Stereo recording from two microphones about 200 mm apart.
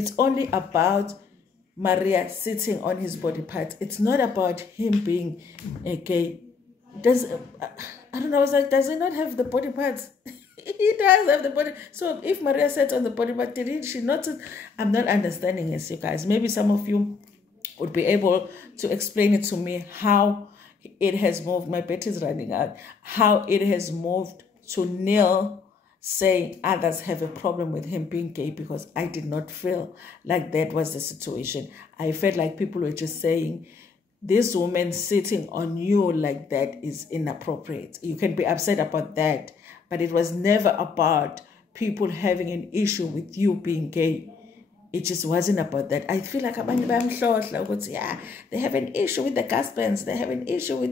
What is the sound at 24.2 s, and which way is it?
Speech, 10° right (ahead or behind).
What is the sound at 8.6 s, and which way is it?
A woman's voice, 15° right (ahead or behind).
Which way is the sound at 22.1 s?
55° left (ahead or behind).